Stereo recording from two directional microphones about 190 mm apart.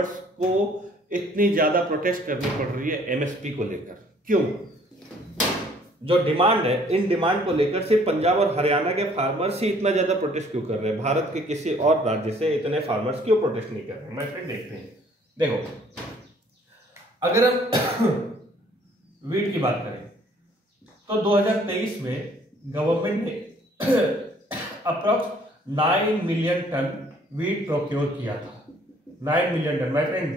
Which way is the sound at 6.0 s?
30° right (ahead or behind).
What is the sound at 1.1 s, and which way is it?
Speech, 50° right (ahead or behind).